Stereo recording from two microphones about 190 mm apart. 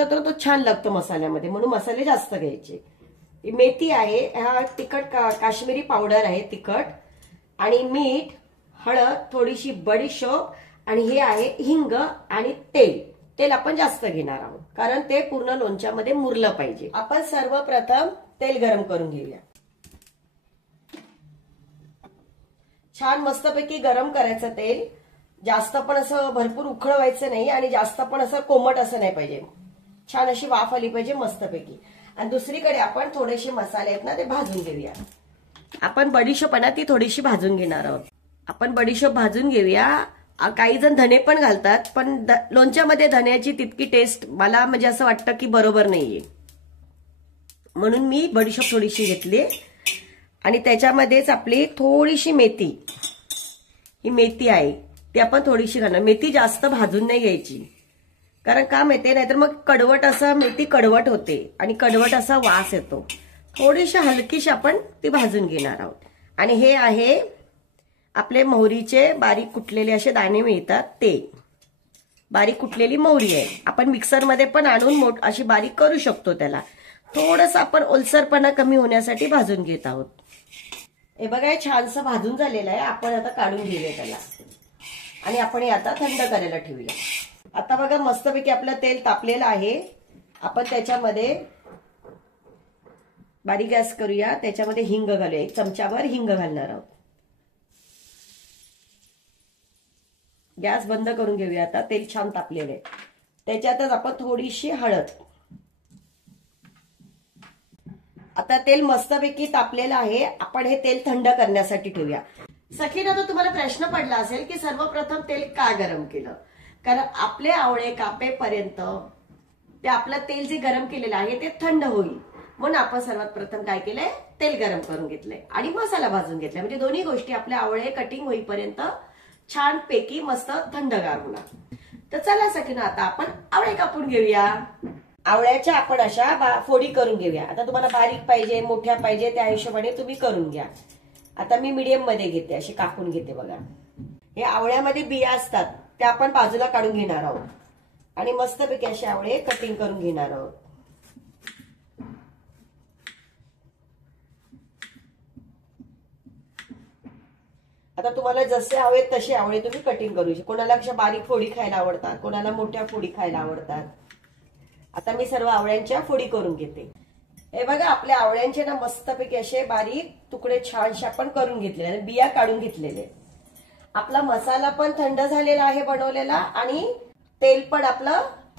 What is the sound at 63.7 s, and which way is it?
Speech, 65° left (ahead or behind).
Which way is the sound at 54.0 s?
60° left (ahead or behind).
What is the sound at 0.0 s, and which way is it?
A woman's voice, 35° left (ahead or behind).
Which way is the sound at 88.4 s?
35° left (ahead or behind).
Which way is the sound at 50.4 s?
60° left (ahead or behind).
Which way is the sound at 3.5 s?
35° left (ahead or behind).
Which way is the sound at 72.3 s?
60° left (ahead or behind).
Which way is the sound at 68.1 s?
65° left (ahead or behind).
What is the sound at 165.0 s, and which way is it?
A woman's voice, 35° right (ahead or behind).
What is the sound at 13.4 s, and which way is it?
A woman's voice, 35° left (ahead or behind).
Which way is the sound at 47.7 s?
70° left (ahead or behind).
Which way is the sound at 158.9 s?
35° right (ahead or behind).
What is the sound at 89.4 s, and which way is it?
Speech, 35° left (ahead or behind).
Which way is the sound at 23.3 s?
30° left (ahead or behind).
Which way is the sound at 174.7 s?
35° left (ahead or behind).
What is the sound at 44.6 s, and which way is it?
Speech, 60° left (ahead or behind).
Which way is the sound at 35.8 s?
60° left (ahead or behind).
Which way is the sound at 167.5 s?
25° left (ahead or behind).